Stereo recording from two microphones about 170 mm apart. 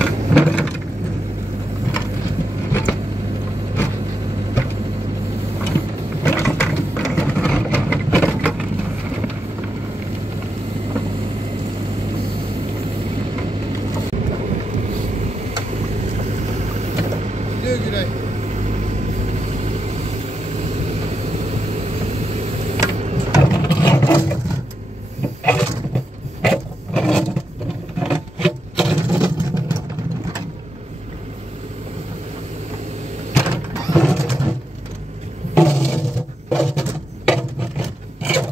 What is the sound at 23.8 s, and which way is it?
Wood, 15° left (ahead or behind).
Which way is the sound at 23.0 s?
40° right (ahead or behind).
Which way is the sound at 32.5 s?
40° right (ahead or behind).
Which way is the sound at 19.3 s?
40° right (ahead or behind).